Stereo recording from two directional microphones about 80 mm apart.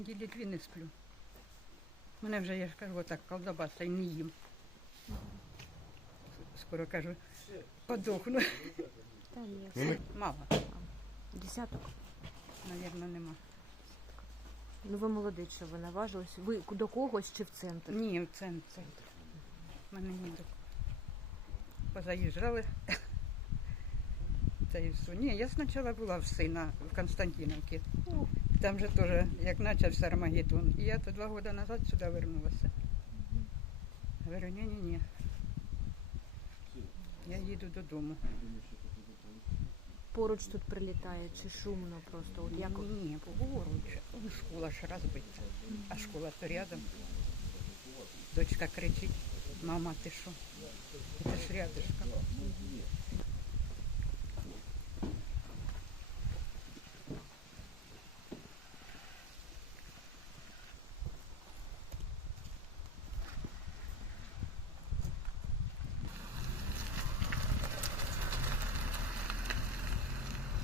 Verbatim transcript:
Ділі дві не сплю. Мене вже, я ж кажу, отак колдобаса і не їм. Скоро, кажу, подохну. Та ні. Мало. Десяток? Навірно, нема. Ну ви молодець, що ви наважились. Ви до когось чи в центр? Ні, в центр. Мене ні до кого. Позаїжджали. Та і все. Ні, я спочатку була в сина, в Константиновці. Там же теж, як почався Армагеддон. І я то два роки назад сюди вернулася. Говорю, ні-ні-ні. Я їду додому. Поруч тут прилітає чи шумно просто? От як... Ні, ні, поруч. Школа ж розбита. А школа то рядом. Дочка кричить, мама, ти що? Це ж рядышком.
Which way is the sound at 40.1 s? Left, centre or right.
Right.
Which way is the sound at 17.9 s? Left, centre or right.
Left.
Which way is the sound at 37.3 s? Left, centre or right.
Centre.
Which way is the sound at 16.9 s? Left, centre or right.
Right.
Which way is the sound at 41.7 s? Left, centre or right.
Centre.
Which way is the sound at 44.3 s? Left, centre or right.
Centre.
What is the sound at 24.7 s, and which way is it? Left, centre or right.
Speech, left.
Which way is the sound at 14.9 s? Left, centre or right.
Right.